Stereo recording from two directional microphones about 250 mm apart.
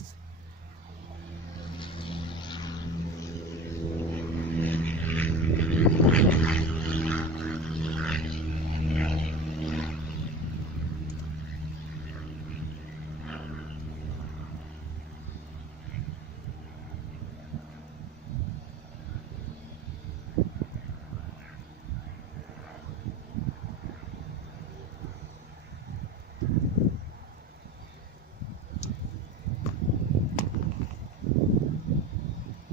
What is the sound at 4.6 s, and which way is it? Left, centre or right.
Vehicle, centre.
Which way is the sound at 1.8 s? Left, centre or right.
Centre.